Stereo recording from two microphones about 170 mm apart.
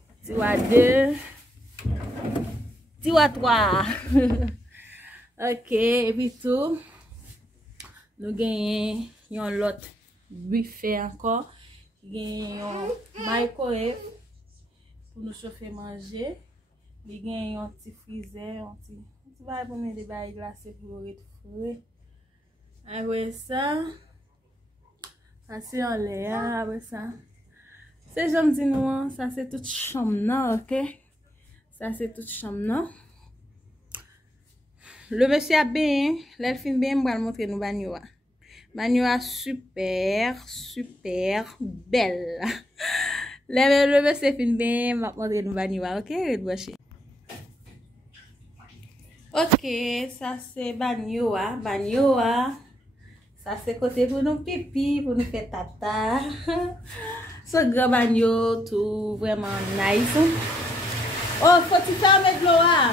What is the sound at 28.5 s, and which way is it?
A woman's voice, centre (ahead or behind).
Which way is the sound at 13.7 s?
35° right (ahead or behind).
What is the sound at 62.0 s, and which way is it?
Speech, 30° left (ahead or behind).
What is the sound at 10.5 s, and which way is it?
Speech, 60° right (ahead or behind).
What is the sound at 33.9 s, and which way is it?
Finger snapping, 10° right (ahead or behind).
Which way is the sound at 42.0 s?
Centre (ahead or behind).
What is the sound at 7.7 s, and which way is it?
Speech, 5° right (ahead or behind).